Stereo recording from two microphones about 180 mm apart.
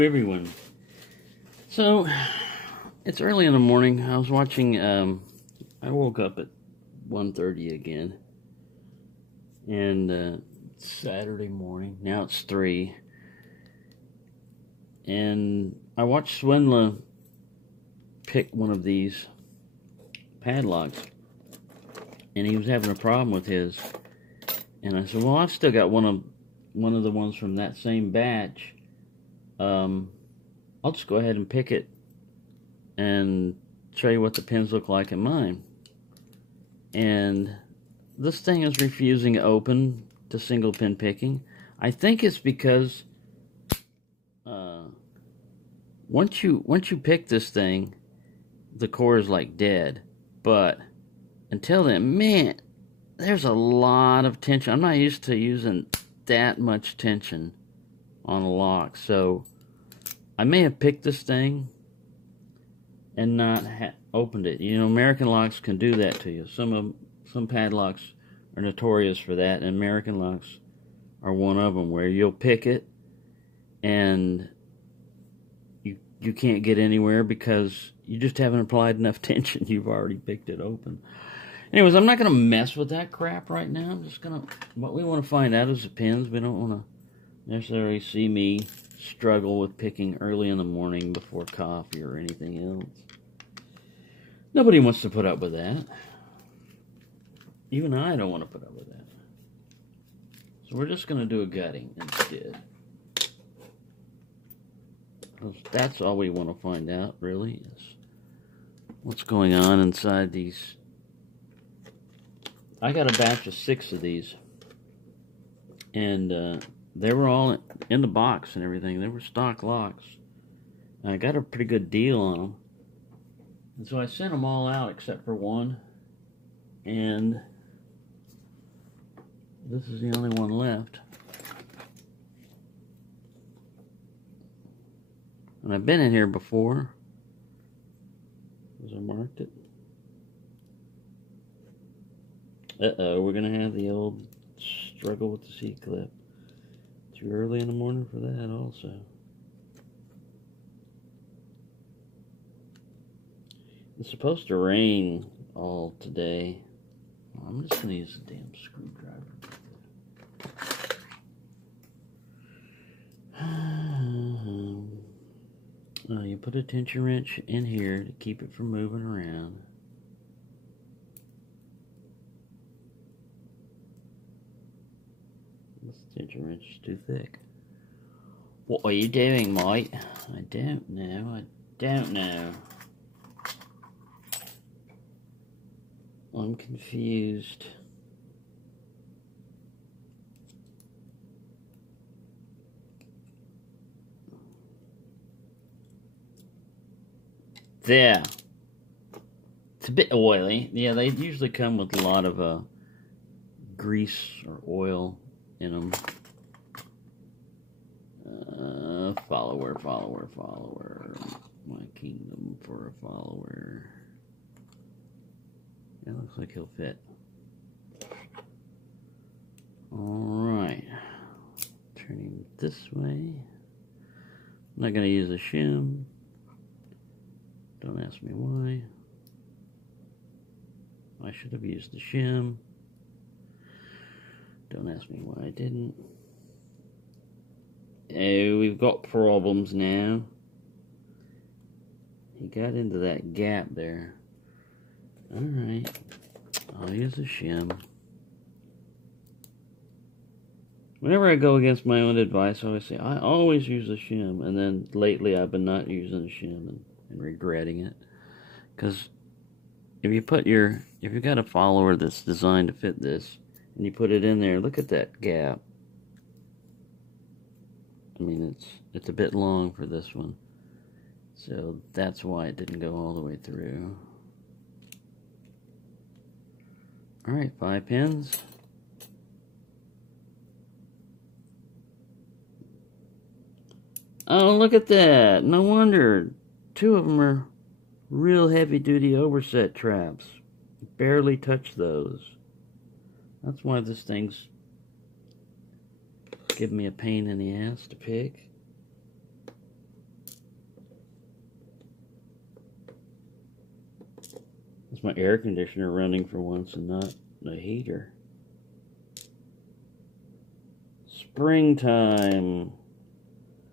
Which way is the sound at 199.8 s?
50° left (ahead or behind).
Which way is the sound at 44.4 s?
50° left (ahead or behind).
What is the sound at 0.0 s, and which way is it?
Speech, 45° left (ahead or behind).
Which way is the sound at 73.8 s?
55° left (ahead or behind).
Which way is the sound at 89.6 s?
50° left (ahead or behind).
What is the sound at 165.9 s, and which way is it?
Speech, 40° left (ahead or behind).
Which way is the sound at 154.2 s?
45° left (ahead or behind).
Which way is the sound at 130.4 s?
50° left (ahead or behind).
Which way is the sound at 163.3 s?
45° left (ahead or behind).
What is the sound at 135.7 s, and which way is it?
Speech, 50° left (ahead or behind).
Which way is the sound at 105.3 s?
55° left (ahead or behind).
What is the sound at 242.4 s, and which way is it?
Speech, 55° left (ahead or behind).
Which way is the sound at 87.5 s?
40° left (ahead or behind).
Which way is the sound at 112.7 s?
45° left (ahead or behind).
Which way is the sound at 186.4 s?
45° left (ahead or behind).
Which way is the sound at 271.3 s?
55° left (ahead or behind).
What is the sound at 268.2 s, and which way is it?
Speech, 60° left (ahead or behind).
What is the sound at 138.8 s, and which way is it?
Speech, 45° left (ahead or behind).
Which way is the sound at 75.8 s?
55° left (ahead or behind).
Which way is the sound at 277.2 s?
55° left (ahead or behind).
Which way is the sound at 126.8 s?
45° left (ahead or behind).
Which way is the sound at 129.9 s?
15° left (ahead or behind).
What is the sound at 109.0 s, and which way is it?
Speech, 60° left (ahead or behind).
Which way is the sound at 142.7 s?
40° left (ahead or behind).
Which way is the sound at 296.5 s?
45° left (ahead or behind).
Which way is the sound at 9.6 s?
55° left (ahead or behind).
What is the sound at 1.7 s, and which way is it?
Speech, 50° left (ahead or behind).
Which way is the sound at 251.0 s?
50° left (ahead or behind).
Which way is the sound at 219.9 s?
50° left (ahead or behind).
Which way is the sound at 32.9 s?
55° left (ahead or behind).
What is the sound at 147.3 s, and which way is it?
Speech, 40° left (ahead or behind).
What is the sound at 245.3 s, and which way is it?
Speech, 30° left (ahead or behind).